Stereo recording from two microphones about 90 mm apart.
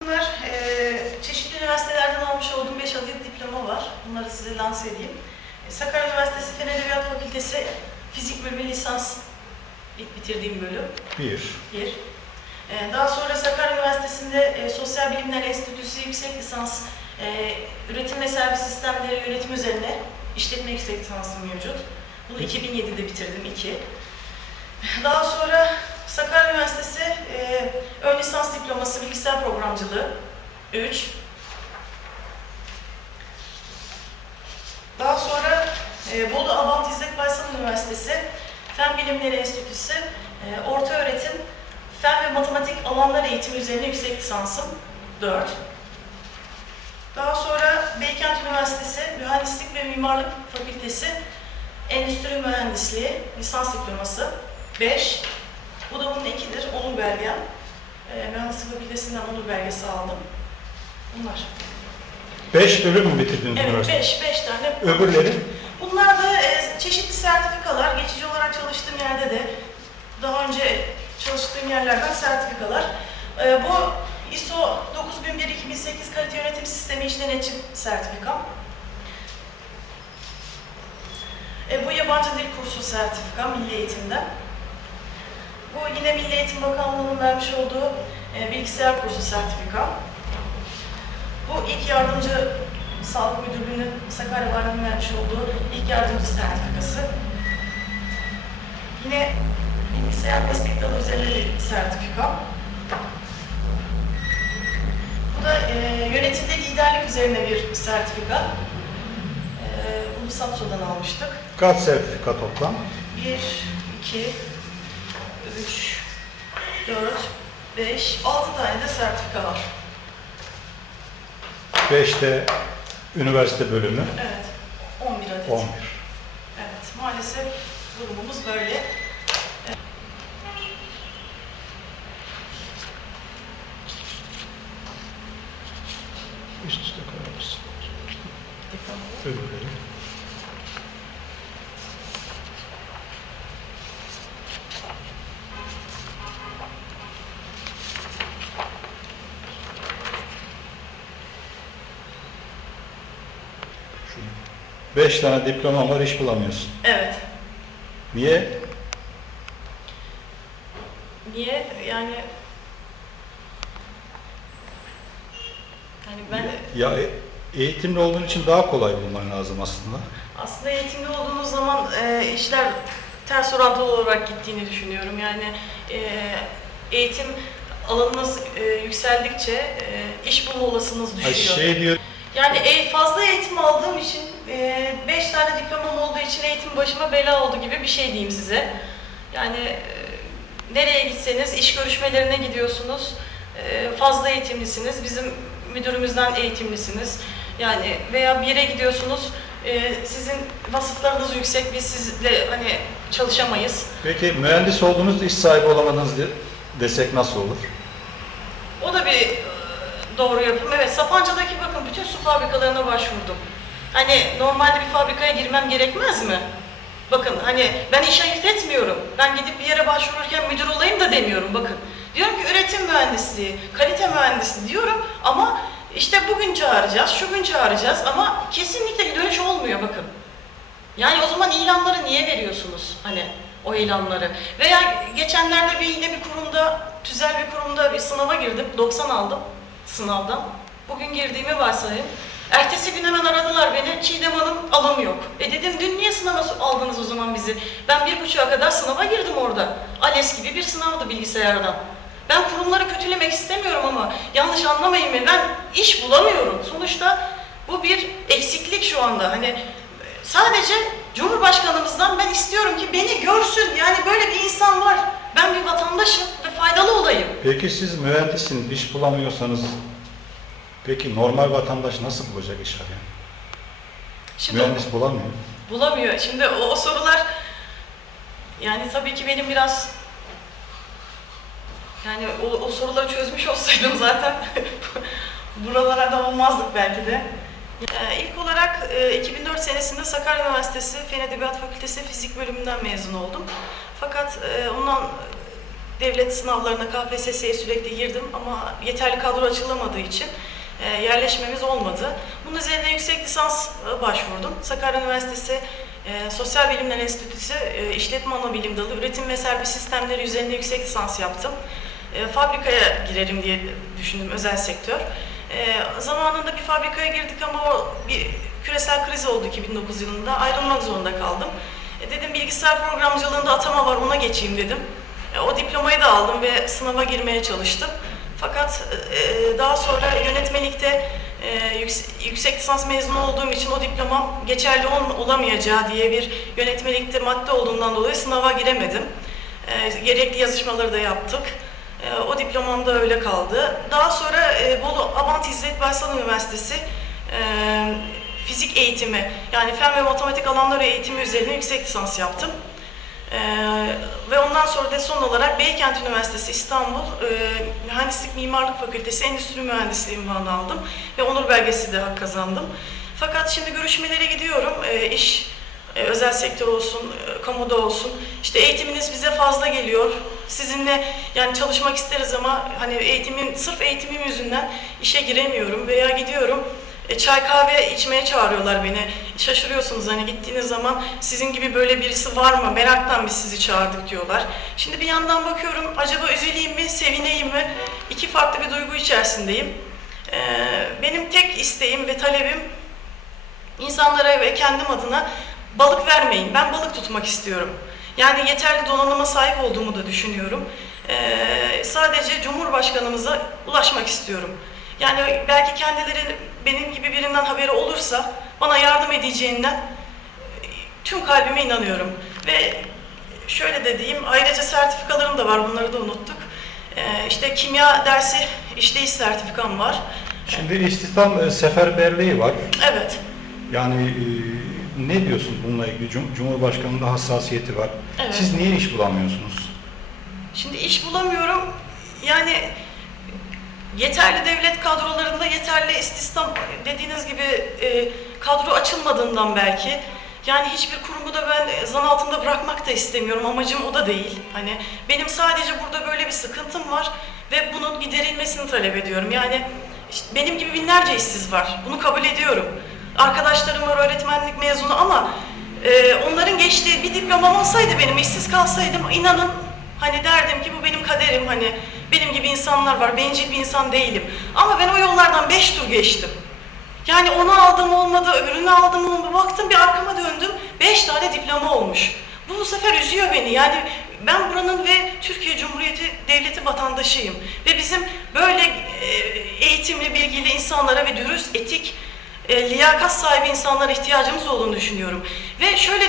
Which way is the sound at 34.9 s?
5° right (ahead or behind).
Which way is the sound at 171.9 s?
40° right (ahead or behind).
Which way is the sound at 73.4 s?
Centre (ahead or behind).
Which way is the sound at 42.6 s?
5° right (ahead or behind).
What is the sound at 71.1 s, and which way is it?
A woman's voice, 5° left (ahead or behind).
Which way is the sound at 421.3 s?
5° right (ahead or behind).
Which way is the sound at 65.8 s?
5° left (ahead or behind).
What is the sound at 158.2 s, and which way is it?
A man's voice, 5° right (ahead or behind).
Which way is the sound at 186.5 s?
10° right (ahead or behind).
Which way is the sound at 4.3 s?
Centre (ahead or behind).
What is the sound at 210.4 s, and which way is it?
A woman's voice, 10° right (ahead or behind).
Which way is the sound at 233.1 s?
10° right (ahead or behind).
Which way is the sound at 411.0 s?
Centre (ahead or behind).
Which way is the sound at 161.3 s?
10° right (ahead or behind).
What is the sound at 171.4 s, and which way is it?
A man's voice, 30° right (ahead or behind).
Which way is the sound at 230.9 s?
10° right (ahead or behind).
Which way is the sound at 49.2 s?
5° right (ahead or behind).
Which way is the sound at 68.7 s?
10° left (ahead or behind).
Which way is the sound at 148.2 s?
20° right (ahead or behind).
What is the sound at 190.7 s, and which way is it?
A woman's voice, 10° right (ahead or behind).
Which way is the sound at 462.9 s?
10° left (ahead or behind).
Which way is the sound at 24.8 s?
Centre (ahead or behind).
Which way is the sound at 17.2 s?
Centre (ahead or behind).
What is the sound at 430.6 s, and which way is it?
A woman's voice, centre (ahead or behind).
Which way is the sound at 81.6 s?
Centre (ahead or behind).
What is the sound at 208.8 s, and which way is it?
A man's voice, 5° right (ahead or behind).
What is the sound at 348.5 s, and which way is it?
A woman's voice, centre (ahead or behind).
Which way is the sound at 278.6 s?
5° right (ahead or behind).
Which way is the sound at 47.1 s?
Centre (ahead or behind).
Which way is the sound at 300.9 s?
Centre (ahead or behind).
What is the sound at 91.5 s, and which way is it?
A woman's voice, centre (ahead or behind).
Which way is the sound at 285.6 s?
Centre (ahead or behind).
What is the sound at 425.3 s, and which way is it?
A man's voice, 5° right (ahead or behind).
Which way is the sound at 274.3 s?
5° right (ahead or behind).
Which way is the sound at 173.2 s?
30° right (ahead or behind).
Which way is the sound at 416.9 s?
Centre (ahead or behind).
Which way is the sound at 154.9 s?
Centre (ahead or behind).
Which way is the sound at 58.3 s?
5° right (ahead or behind).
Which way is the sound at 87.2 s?
Centre (ahead or behind).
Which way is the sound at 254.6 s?
5° right (ahead or behind).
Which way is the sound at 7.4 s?
Centre (ahead or behind).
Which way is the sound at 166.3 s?
5° right (ahead or behind).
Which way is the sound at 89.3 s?
5° left (ahead or behind).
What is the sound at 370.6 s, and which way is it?
A woman's voice, centre (ahead or behind).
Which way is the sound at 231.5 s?
10° right (ahead or behind).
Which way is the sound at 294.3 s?
Centre (ahead or behind).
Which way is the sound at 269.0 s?
5° right (ahead or behind).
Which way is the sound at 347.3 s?
5° right (ahead or behind).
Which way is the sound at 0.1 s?
Centre (ahead or behind).